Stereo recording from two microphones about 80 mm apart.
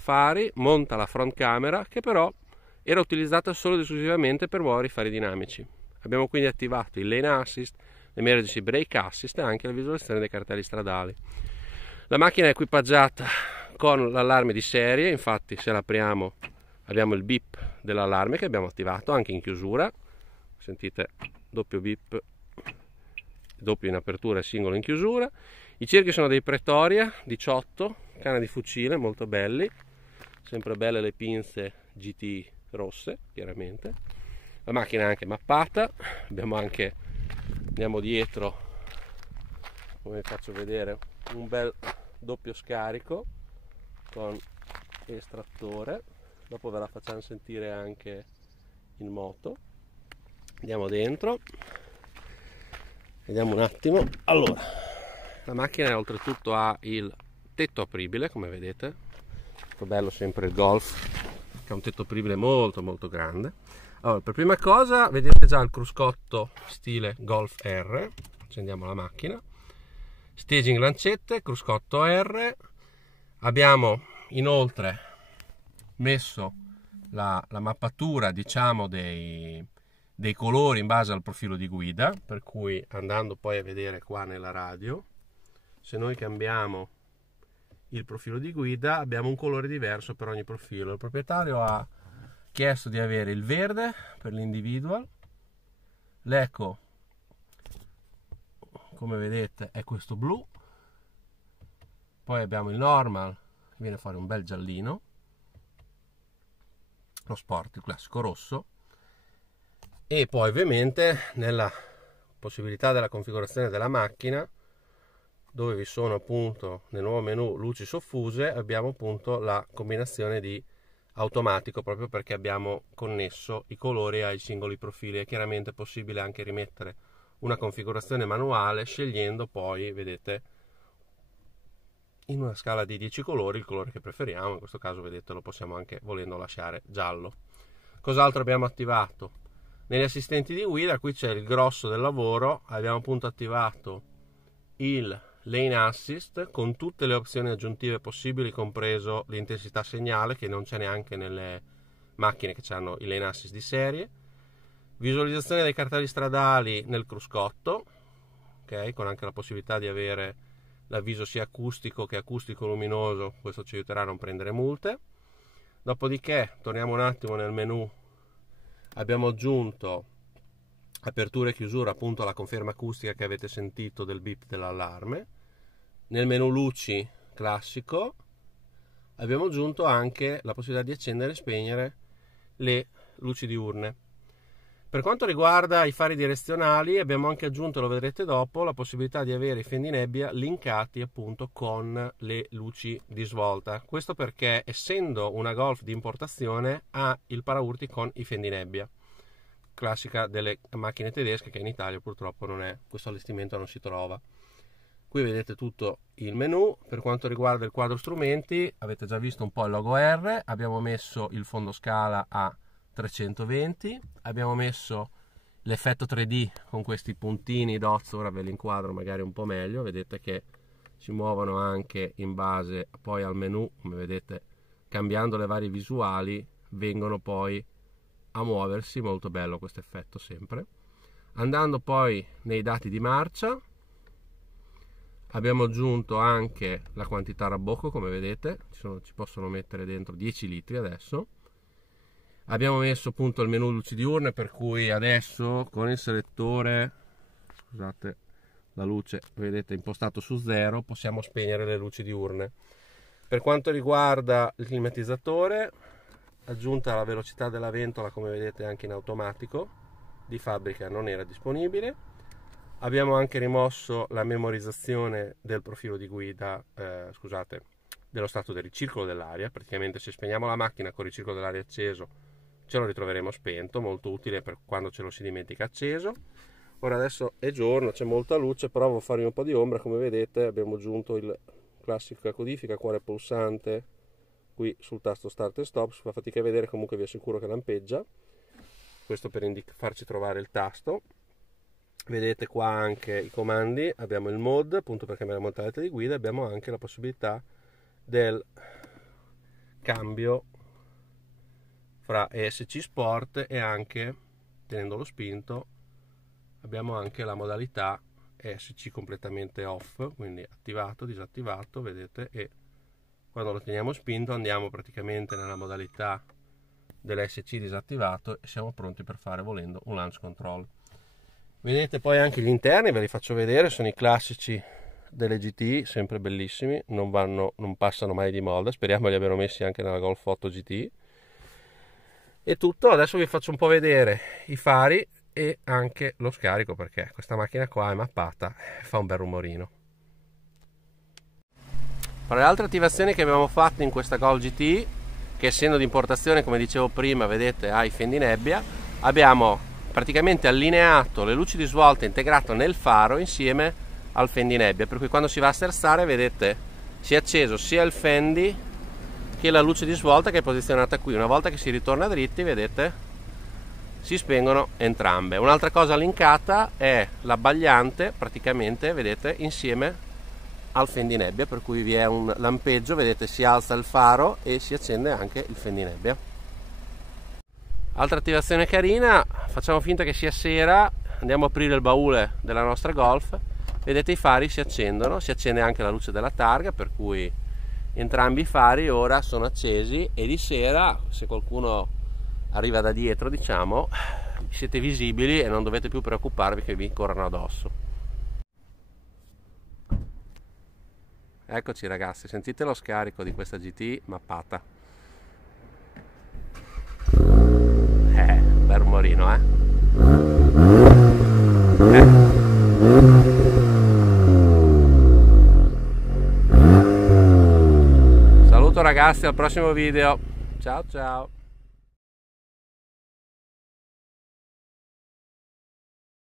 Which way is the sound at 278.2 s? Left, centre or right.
Left.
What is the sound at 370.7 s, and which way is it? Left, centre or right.
A man's voice, right.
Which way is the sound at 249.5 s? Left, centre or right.
Centre.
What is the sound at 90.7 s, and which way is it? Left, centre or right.
Speech, left.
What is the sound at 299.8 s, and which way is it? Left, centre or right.
Speech, left.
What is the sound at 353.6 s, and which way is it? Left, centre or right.
Speech, centre.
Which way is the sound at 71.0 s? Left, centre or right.
Centre.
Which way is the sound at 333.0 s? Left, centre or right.
Centre.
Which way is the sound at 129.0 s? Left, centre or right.
Left.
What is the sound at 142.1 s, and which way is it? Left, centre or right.
Speech, centre.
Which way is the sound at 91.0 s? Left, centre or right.
Left.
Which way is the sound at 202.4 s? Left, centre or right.
Left.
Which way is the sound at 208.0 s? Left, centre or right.
Centre.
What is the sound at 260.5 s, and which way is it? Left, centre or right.
Speech, centre.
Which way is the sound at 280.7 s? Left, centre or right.
Centre.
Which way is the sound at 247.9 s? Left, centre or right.
Left.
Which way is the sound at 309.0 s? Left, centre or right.
Left.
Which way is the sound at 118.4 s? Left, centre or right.
Centre.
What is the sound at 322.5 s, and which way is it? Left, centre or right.
Speech, left.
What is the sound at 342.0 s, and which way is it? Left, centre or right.
Speech, centre.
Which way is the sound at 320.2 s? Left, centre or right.
Left.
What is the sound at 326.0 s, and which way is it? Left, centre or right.
Speech, centre.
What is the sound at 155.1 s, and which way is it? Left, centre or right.
Speech, centre.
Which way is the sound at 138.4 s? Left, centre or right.
Left.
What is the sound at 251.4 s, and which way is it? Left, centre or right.
Speech, left.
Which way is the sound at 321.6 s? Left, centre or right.
Left.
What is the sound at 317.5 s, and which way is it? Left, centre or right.
Speech, left.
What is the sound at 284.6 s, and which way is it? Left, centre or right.
Speech, left.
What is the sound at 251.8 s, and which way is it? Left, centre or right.
Speech, left.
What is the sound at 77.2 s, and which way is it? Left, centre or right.
Speech, centre.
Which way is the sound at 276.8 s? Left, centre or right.
Centre.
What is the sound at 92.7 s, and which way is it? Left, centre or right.
Speech, left.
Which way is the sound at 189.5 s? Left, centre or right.
Left.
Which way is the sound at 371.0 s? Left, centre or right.
Right.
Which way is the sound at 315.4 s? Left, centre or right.
Centre.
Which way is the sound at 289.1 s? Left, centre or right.
Left.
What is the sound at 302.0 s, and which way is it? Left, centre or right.
Speech, left.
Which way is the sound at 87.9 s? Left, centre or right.
Left.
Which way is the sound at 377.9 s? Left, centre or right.
Centre.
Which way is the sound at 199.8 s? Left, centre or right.
Left.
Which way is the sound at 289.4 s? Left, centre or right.
Left.